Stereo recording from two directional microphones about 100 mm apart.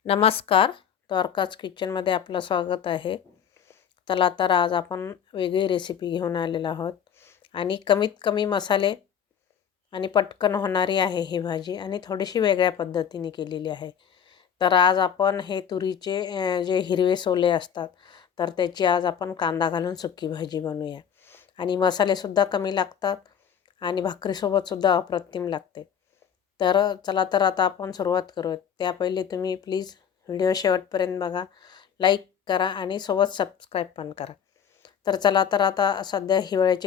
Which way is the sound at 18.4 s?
45° left (ahead or behind).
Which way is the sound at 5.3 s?
50° left (ahead or behind).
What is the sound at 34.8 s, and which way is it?
Speech, 45° left (ahead or behind).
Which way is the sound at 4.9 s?
25° left (ahead or behind).